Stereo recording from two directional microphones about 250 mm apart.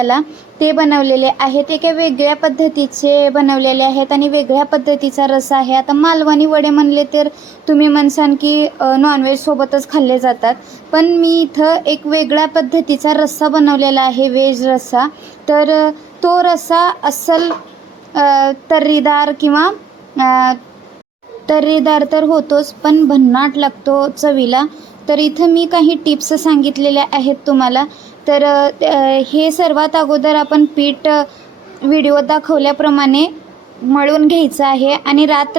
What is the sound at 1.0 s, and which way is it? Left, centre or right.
Speech, centre.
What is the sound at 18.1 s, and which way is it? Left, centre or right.
A child's voice, centre.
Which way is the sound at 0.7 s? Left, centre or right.
Centre.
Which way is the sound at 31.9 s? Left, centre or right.
Centre.